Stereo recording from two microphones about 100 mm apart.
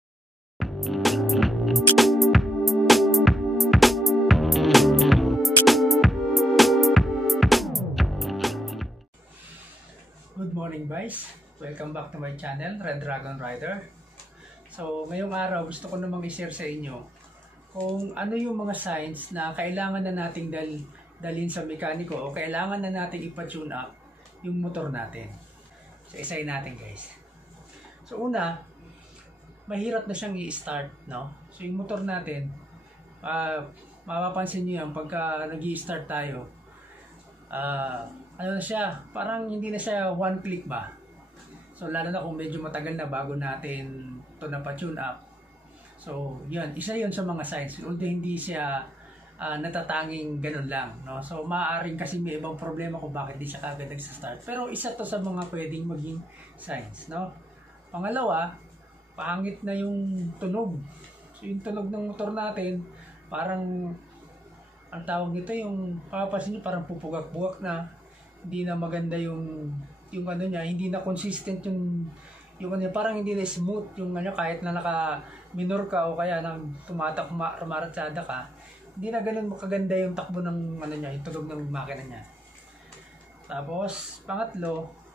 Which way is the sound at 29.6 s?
10° right (ahead or behind).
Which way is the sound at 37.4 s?
20° right (ahead or behind).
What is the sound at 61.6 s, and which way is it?
Speech, 15° right (ahead or behind).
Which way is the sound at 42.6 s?
15° right (ahead or behind).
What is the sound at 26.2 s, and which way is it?
Speech, 15° right (ahead or behind).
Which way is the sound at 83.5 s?
10° right (ahead or behind).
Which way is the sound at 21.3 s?
15° right (ahead or behind).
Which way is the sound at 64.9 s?
15° right (ahead or behind).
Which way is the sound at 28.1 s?
10° right (ahead or behind).